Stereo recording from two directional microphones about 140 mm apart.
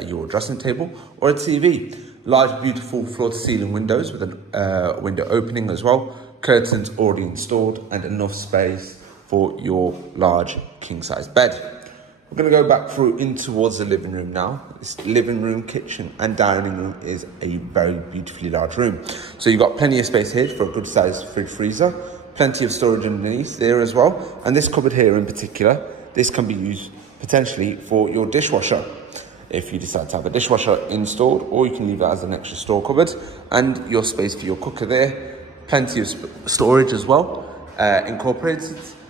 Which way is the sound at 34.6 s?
45° right (ahead or behind).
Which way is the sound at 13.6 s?
55° right (ahead or behind).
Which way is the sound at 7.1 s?
55° right (ahead or behind).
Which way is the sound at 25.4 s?
70° right (ahead or behind).